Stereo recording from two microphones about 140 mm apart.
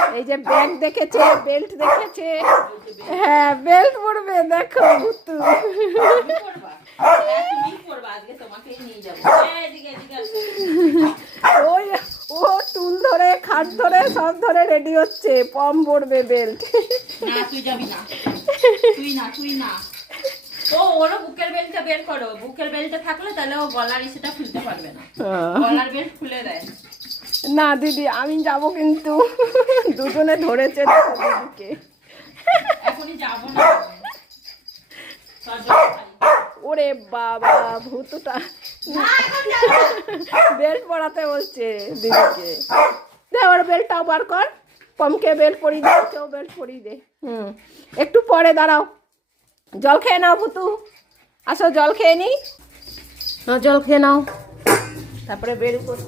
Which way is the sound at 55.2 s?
20° left (ahead or behind).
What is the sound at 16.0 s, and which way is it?
Speech, 25° left (ahead or behind).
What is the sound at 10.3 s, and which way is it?
Speech, 25° left (ahead or behind).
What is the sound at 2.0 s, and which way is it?
Speech, 10° left (ahead or behind).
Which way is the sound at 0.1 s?
15° left (ahead or behind).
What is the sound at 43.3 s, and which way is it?
A woman's voice, 20° left (ahead or behind).